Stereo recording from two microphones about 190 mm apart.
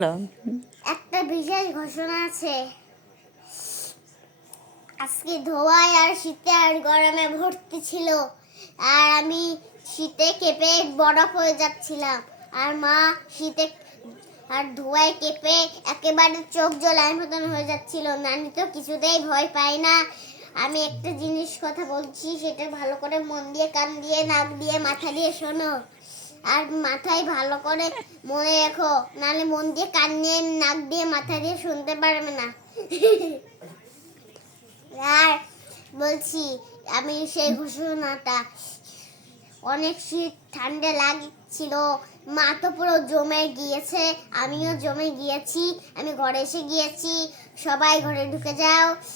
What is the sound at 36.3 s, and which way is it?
A child's voice, 15° left (ahead or behind).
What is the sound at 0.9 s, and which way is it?
Child singing, 15° left (ahead or behind).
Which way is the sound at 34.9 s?
15° left (ahead or behind).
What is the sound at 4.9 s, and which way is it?
A child's voice, 15° left (ahead or behind).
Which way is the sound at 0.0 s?
10° left (ahead or behind).